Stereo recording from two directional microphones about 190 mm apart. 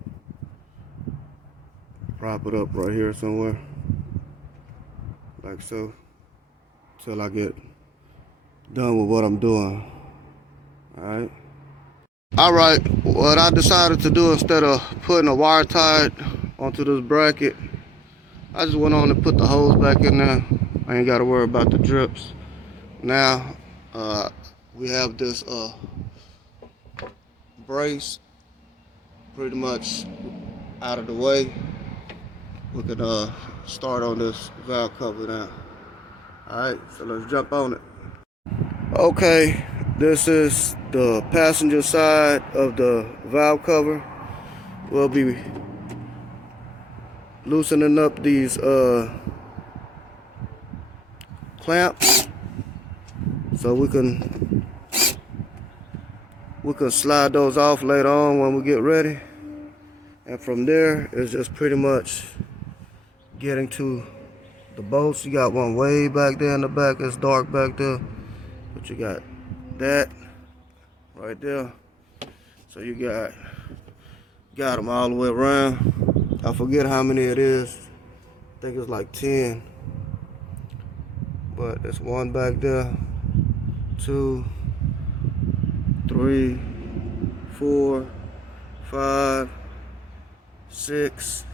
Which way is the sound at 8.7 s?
35° right (ahead or behind).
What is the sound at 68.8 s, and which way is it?
Speech, 5° right (ahead or behind).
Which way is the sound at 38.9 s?
Centre (ahead or behind).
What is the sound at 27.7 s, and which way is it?
Speech, 5° left (ahead or behind).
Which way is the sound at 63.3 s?
Centre (ahead or behind).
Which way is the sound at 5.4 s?
35° right (ahead or behind).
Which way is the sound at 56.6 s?
5° right (ahead or behind).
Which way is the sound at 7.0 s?
35° right (ahead or behind).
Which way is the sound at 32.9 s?
5° right (ahead or behind).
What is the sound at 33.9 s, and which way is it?
Speech, 10° left (ahead or behind).